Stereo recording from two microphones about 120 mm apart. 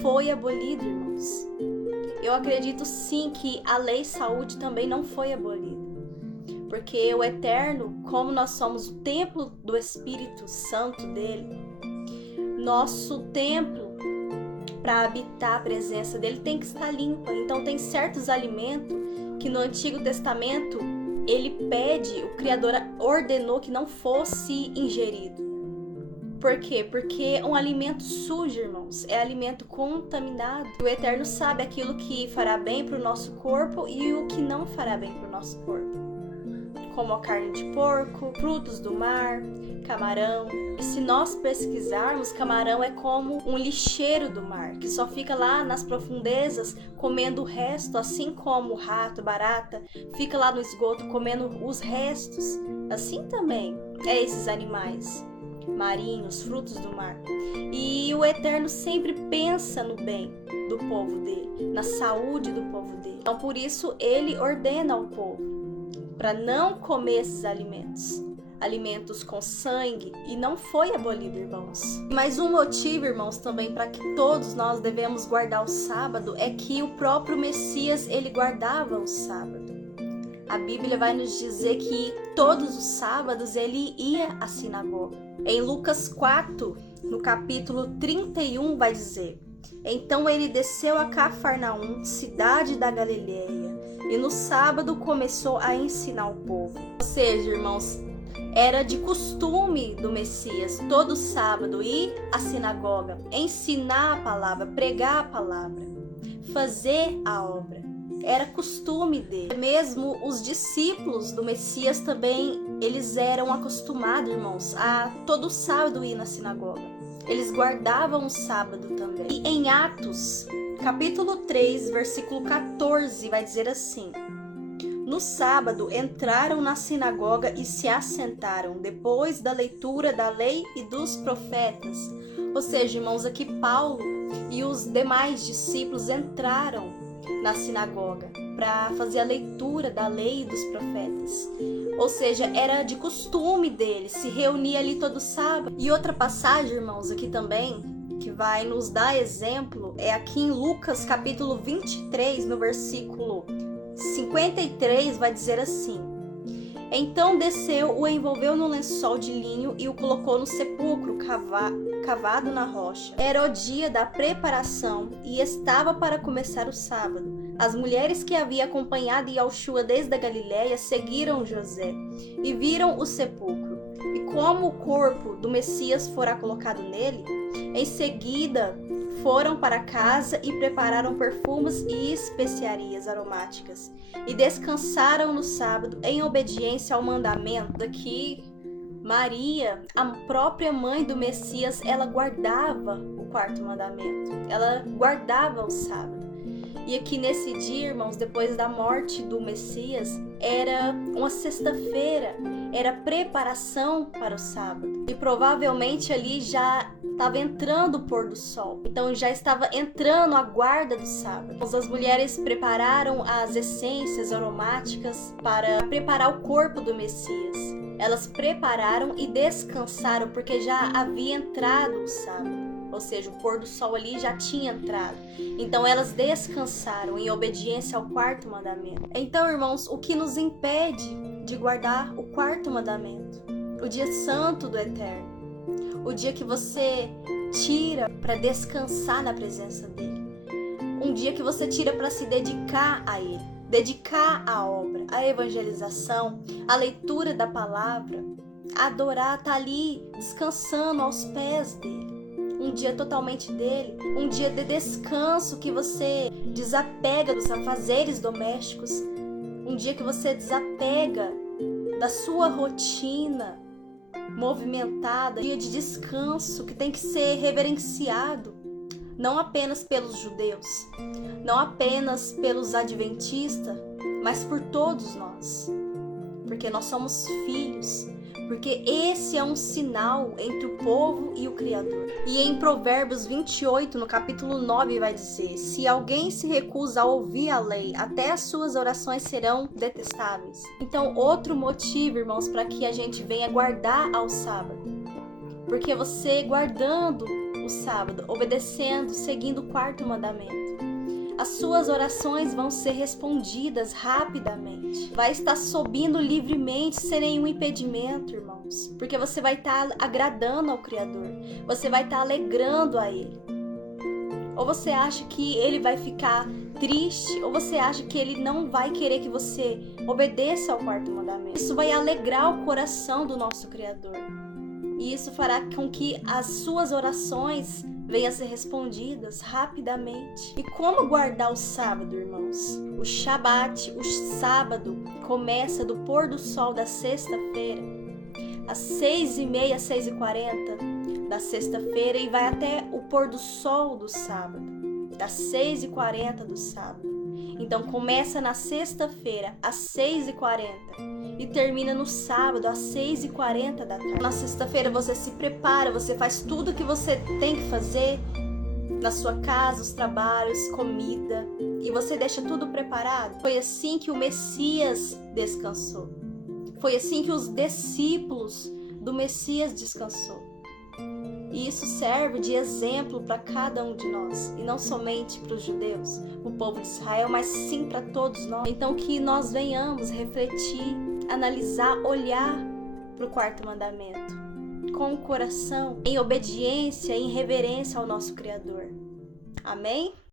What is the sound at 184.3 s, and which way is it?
Speech, 40° right (ahead or behind).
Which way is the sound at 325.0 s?
45° right (ahead or behind).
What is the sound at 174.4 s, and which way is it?
A woman's voice, 35° right (ahead or behind).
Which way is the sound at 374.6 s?
45° right (ahead or behind).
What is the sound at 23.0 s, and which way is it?
Speech, 45° right (ahead or behind).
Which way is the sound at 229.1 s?
30° right (ahead or behind).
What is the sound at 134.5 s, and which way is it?
A woman's voice, 40° right (ahead or behind).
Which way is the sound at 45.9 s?
45° right (ahead or behind).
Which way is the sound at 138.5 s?
35° right (ahead or behind).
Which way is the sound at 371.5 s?
40° right (ahead or behind).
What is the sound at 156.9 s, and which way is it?
Speech, 35° right (ahead or behind).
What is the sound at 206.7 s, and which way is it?
A woman's voice, 40° right (ahead or behind).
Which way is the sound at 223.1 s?
45° right (ahead or behind).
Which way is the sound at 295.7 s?
40° right (ahead or behind).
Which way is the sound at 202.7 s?
45° right (ahead or behind).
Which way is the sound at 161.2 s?
35° right (ahead or behind).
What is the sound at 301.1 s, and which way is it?
Speech, 40° right (ahead or behind).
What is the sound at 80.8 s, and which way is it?
A woman's voice, 30° right (ahead or behind).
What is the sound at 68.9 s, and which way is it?
A woman's voice, 45° right (ahead or behind).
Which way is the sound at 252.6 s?
40° right (ahead or behind).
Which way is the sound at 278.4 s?
30° right (ahead or behind).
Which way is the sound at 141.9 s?
40° right (ahead or behind).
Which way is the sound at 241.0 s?
35° right (ahead or behind).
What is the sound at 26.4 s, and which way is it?
Speech, 45° right (ahead or behind).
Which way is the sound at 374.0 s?
5° left (ahead or behind).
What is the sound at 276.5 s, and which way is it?
Speech, 30° right (ahead or behind).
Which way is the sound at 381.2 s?
45° right (ahead or behind).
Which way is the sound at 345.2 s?
45° right (ahead or behind).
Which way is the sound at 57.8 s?
45° right (ahead or behind).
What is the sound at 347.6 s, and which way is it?
A woman's voice, 55° right (ahead or behind).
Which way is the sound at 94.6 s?
25° right (ahead or behind).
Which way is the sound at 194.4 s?
45° right (ahead or behind).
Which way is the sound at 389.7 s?
45° right (ahead or behind).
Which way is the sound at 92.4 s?
30° right (ahead or behind).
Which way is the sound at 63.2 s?
45° right (ahead or behind).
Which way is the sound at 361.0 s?
35° right (ahead or behind).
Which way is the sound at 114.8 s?
35° right (ahead or behind).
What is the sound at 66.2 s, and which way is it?
A woman's voice, 45° right (ahead or behind).